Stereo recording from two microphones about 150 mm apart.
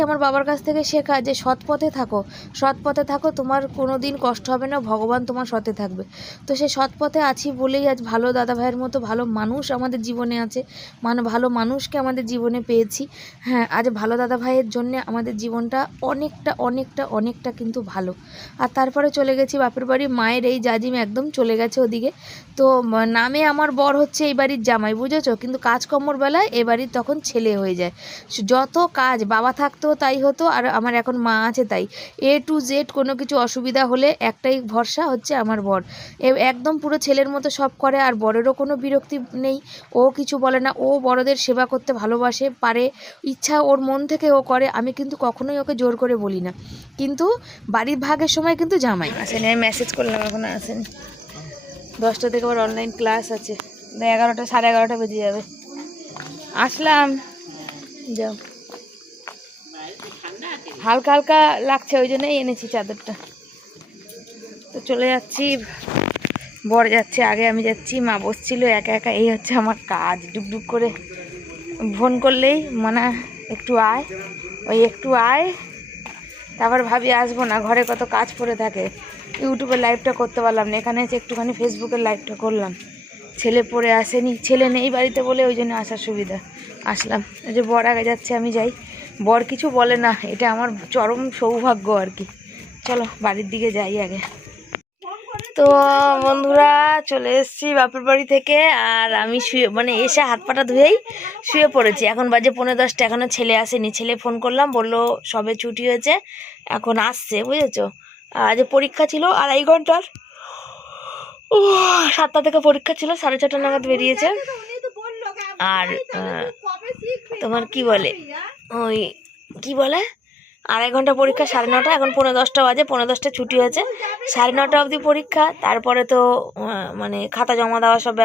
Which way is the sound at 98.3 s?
5° right (ahead or behind).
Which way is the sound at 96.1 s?
10° right (ahead or behind).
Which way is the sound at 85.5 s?
20° right (ahead or behind).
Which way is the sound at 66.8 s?
10° right (ahead or behind).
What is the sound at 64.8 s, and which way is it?
Speech, 10° right (ahead or behind).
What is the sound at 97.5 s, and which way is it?
Speech, 10° left (ahead or behind).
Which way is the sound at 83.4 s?
15° right (ahead or behind).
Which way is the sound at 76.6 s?
20° right (ahead or behind).